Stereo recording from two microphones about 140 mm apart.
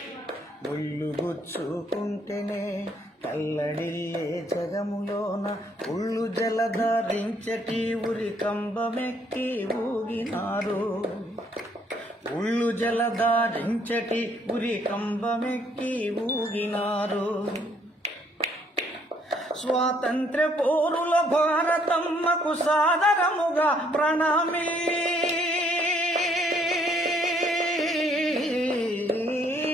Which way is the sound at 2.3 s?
20° left (ahead or behind).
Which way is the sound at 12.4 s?
10° left (ahead or behind).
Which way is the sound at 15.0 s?
15° left (ahead or behind).